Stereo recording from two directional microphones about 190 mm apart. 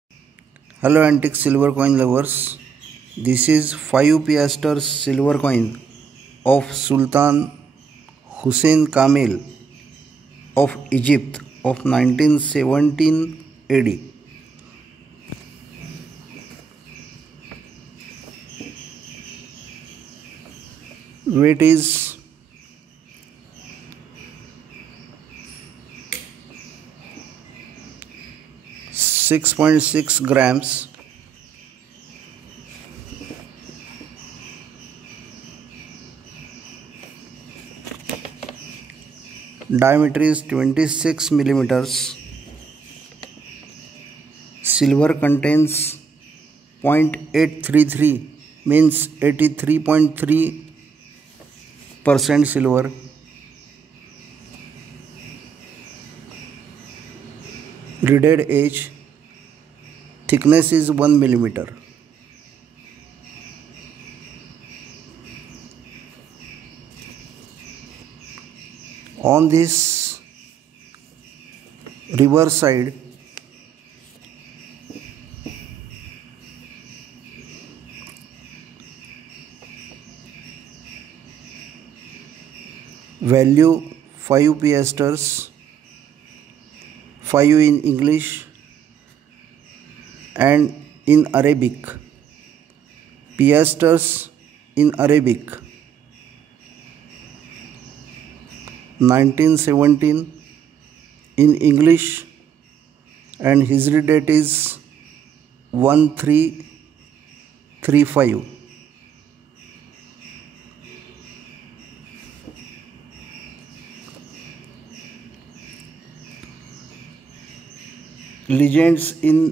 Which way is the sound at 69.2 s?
15° right (ahead or behind).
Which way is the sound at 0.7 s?
10° right (ahead or behind).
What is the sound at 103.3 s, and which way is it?
Speech, 10° right (ahead or behind).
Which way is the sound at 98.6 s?
10° right (ahead or behind).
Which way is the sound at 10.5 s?
10° left (ahead or behind).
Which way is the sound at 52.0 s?
Centre (ahead or behind).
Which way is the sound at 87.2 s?
15° right (ahead or behind).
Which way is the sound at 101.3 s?
10° right (ahead or behind).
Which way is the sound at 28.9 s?
10° right (ahead or behind).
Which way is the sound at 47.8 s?
10° right (ahead or behind).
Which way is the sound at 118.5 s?
10° left (ahead or behind).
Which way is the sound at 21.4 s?
10° right (ahead or behind).